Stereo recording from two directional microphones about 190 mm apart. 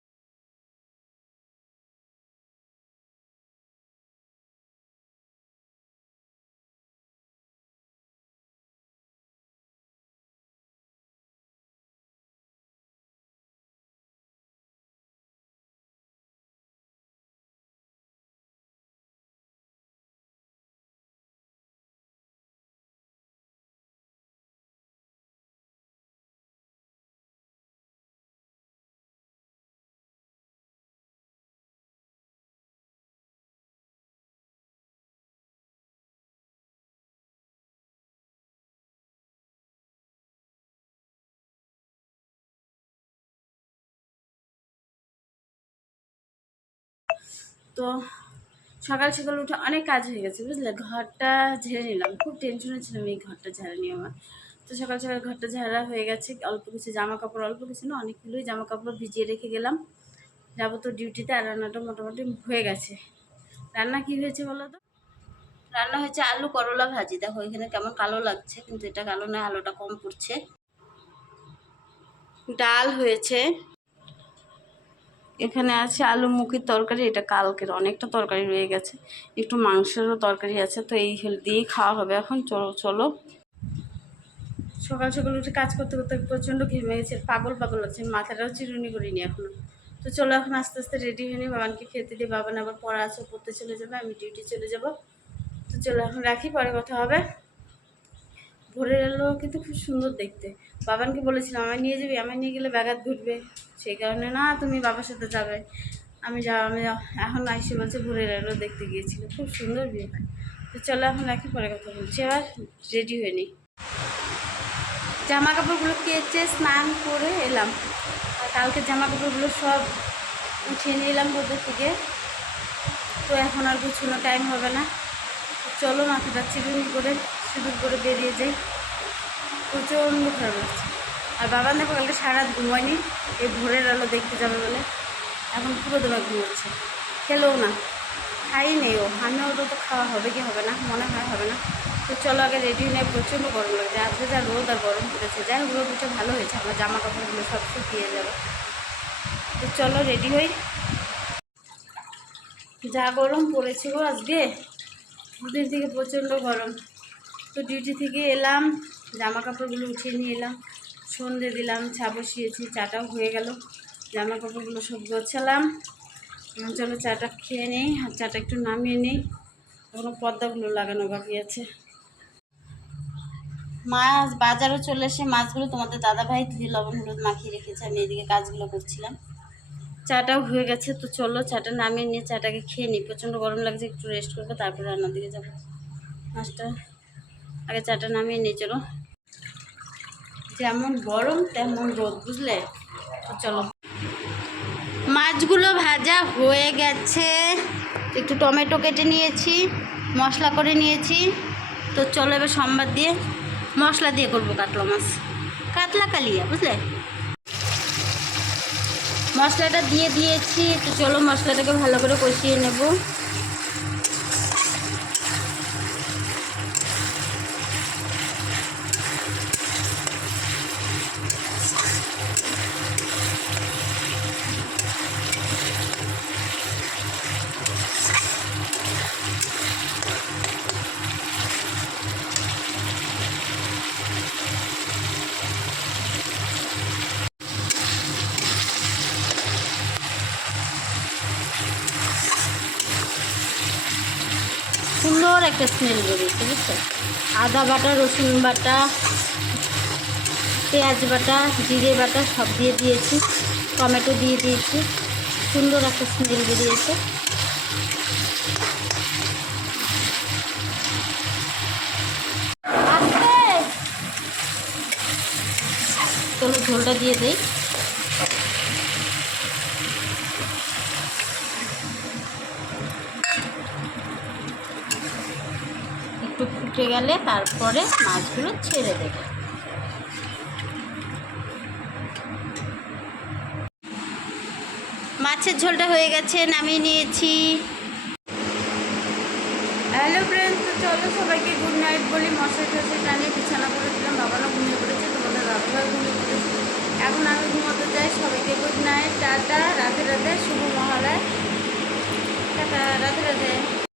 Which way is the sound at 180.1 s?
5° right (ahead or behind).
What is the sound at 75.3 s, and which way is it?
Speech, 5° right (ahead or behind).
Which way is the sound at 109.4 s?
10° left (ahead or behind).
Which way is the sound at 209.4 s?
5° right (ahead or behind).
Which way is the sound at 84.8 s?
5° right (ahead or behind).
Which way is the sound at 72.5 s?
Centre (ahead or behind).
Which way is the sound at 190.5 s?
5° right (ahead or behind).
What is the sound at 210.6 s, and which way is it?
Speech, 5° right (ahead or behind).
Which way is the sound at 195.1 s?
Centre (ahead or behind).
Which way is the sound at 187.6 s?
5° right (ahead or behind).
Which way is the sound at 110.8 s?
5° right (ahead or behind).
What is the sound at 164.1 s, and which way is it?
Speech, 10° right (ahead or behind).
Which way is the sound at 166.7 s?
10° right (ahead or behind).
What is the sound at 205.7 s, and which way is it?
Speech, 10° right (ahead or behind).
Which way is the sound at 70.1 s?
10° right (ahead or behind).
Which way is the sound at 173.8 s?
5° right (ahead or behind).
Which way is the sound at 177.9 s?
10° right (ahead or behind).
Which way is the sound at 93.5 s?
10° right (ahead or behind).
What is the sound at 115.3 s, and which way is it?
A woman's voice, 10° right (ahead or behind).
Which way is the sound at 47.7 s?
10° right (ahead or behind).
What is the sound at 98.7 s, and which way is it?
A woman's voice, 5° right (ahead or behind).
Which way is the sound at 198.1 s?
15° right (ahead or behind).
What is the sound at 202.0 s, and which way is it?
Speech, 5° right (ahead or behind).